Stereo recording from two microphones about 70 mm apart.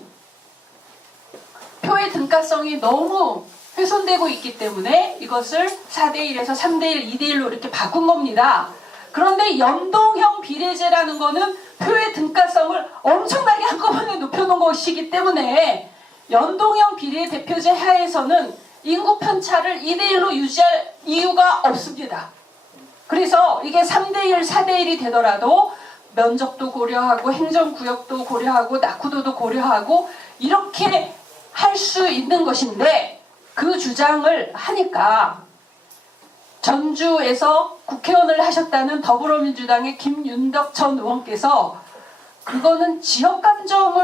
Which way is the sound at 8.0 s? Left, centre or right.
Centre.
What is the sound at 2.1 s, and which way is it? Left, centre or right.
Speech, centre.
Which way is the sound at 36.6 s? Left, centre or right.
Centre.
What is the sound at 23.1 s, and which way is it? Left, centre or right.
Speech, centre.